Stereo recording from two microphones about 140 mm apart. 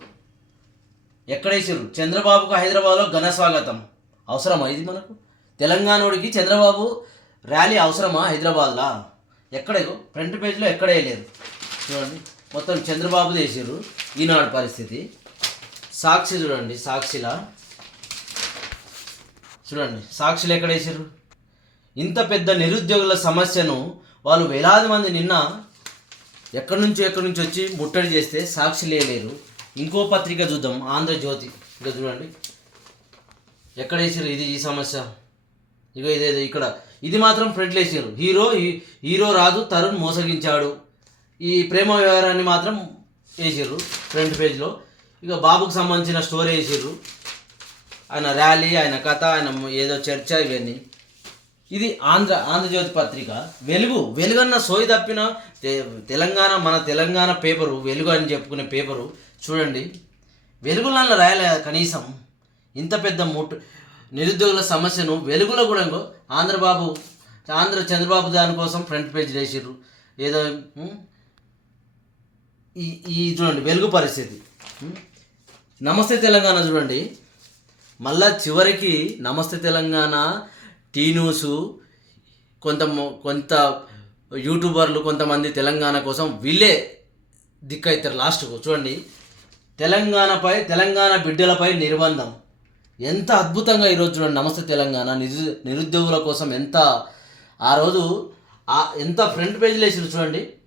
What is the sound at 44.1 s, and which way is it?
Speech, 20° left (ahead or behind).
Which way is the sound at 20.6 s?
30° left (ahead or behind).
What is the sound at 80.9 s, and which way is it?
Speech, 15° left (ahead or behind).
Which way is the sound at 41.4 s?
25° left (ahead or behind).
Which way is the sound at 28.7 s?
45° left (ahead or behind).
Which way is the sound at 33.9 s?
10° left (ahead or behind).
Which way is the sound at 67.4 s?
20° left (ahead or behind).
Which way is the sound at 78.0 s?
20° left (ahead or behind).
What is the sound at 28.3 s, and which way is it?
A man's voice, 25° left (ahead or behind).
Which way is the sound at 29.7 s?
70° left (ahead or behind).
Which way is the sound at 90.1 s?
20° left (ahead or behind).